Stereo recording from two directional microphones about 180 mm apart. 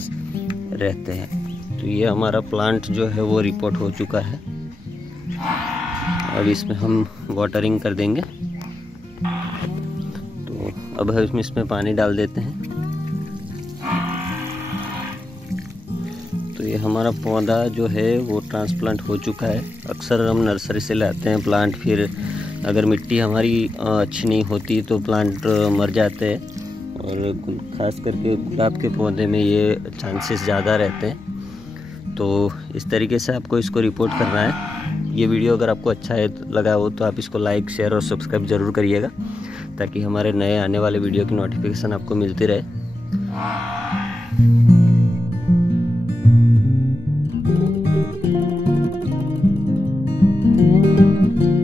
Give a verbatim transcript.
रहते हैं। तो ये हमारा प्लांट जो है वो रिपोर्ट हो चुका है। अब इसमें हम वाटरिंग कर देंगे। तो अब हम इसमें पानी डाल देते हैं। तो ये हमारा पौधा जो है वो ट्रांसप्लांट हो चुका है। अक्सर हम नर्सरी से लाते हैं प्लांट, फिर अगर मिट्टी हमारी अच्छी नहीं होती तो प्लांट मर जाते हैं, और ख़ास करके गुलाब के पौधे में ये चांसेस ज़्यादा रहते हैं। तो इस तरीके से आपको इसको रिपोर्ट करना है। ये वीडियो अगर आपको अच्छा है लगा हो तो आप इसको लाइक, शेयर और सब्सक्राइब ज़रूर करिएगा, ताकि हमारे नए आने वाले वीडियो की नोटिफिकेशन आपको मिलती रहे।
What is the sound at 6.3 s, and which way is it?
Speech, centre (ahead or behind).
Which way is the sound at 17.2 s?
Centre (ahead or behind).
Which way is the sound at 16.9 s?
Centre (ahead or behind).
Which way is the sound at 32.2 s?
Centre (ahead or behind).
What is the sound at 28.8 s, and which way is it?
Speech, 10° right (ahead or behind).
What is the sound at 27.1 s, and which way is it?
Speech, 30° right (ahead or behind).